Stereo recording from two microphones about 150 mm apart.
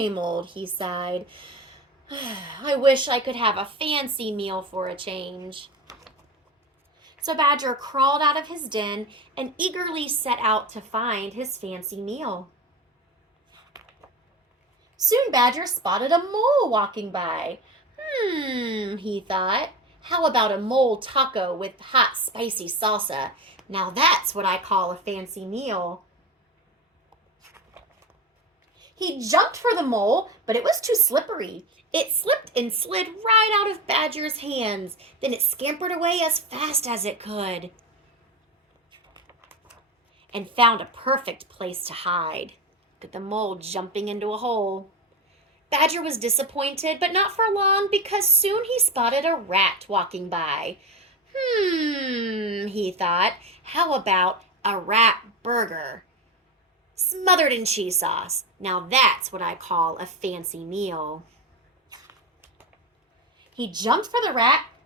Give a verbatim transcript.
Same old, he sighed. I wish I could have a fancy meal for a change. So Badger crawled out of his den and eagerly set out to find his fancy meal. Soon Badger spotted a mole walking by. Hmm, he thought. How about a mole taco with hot, spicy salsa? Now that's what I call a fancy meal. He jumped for the mole, but it was too slippery. It slipped and slid right out of Badger's hands. Then it scampered away as fast as it could and found a perfect place to hide. Look at the mole jumping into a hole. Badger was disappointed, but not for long, because soon he spotted a rat walking by. Hmm, he thought, how about a rat burger? Smothered in cheese sauce. Now that's what I call a fancy meal. He jumped for the rat,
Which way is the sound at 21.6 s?
35° right (ahead or behind).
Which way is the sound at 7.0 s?
30° right (ahead or behind).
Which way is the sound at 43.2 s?
45° right (ahead or behind).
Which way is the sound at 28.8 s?
25° right (ahead or behind).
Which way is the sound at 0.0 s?
30° right (ahead or behind).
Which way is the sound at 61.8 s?
20° right (ahead or behind).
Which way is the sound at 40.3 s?
35° right (ahead or behind).